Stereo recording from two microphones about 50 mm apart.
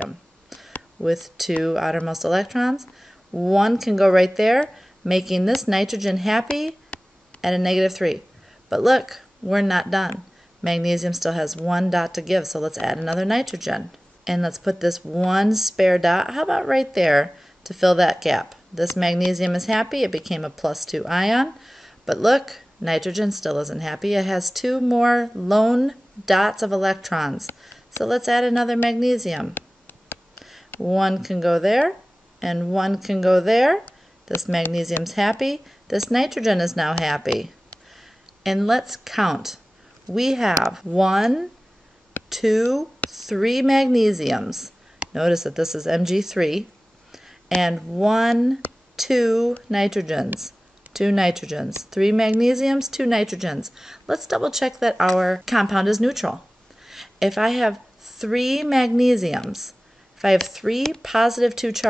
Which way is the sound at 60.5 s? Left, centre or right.
Centre.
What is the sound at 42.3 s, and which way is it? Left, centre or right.
Speech, centre.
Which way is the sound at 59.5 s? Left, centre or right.
Centre.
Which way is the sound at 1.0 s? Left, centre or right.
Centre.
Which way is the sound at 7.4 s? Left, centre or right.
Centre.